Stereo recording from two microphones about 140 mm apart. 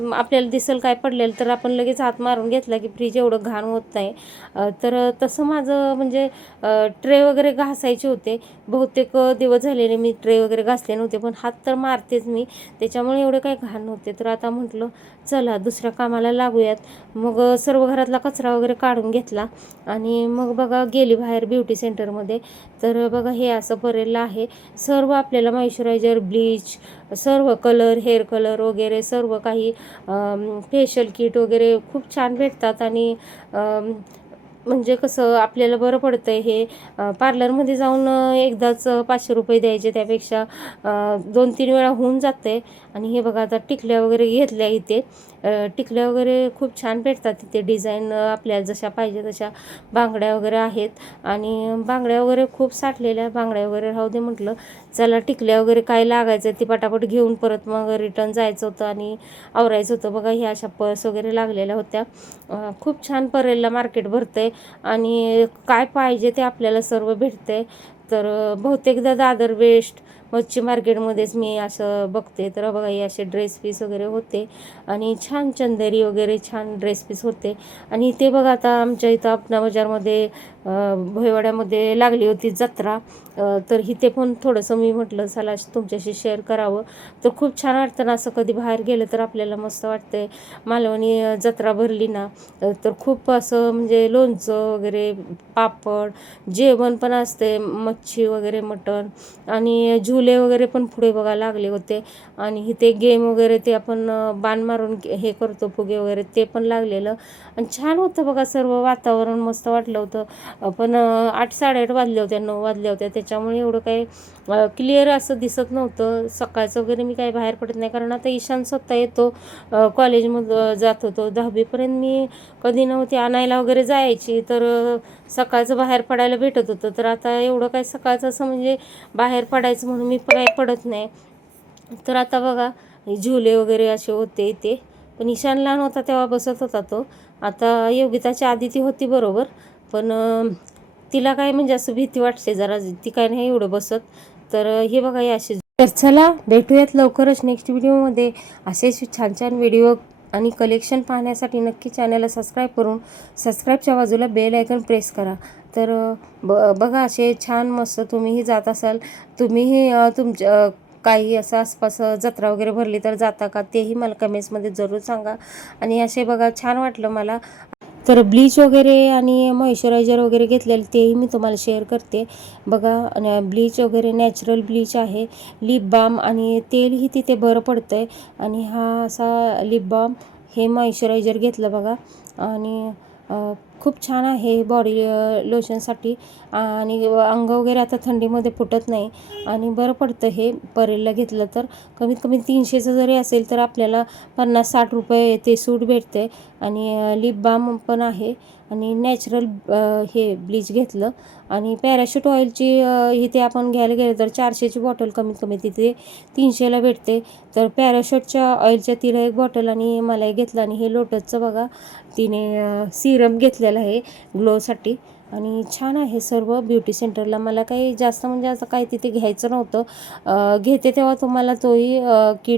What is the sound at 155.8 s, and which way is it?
A woman's voice, 35° right (ahead or behind).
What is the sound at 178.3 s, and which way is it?
Speech, 45° right (ahead or behind).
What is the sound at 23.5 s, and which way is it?
Speech, 15° right (ahead or behind).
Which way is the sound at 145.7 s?
40° right (ahead or behind).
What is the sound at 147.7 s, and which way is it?
A woman's voice, 20° right (ahead or behind).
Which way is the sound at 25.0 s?
5° right (ahead or behind).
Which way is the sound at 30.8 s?
10° right (ahead or behind).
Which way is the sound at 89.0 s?
5° right (ahead or behind).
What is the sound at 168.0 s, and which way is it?
A woman's voice, 50° right (ahead or behind).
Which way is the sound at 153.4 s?
35° right (ahead or behind).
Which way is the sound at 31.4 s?
Centre (ahead or behind).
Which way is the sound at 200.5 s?
40° right (ahead or behind).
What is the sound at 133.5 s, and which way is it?
A woman's voice, 5° right (ahead or behind).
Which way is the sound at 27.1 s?
10° right (ahead or behind).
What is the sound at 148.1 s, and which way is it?
A woman's voice, 30° right (ahead or behind).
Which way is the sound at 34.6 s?
10° right (ahead or behind).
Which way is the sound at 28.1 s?
Centre (ahead or behind).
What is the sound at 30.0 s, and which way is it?
A woman's voice, centre (ahead or behind).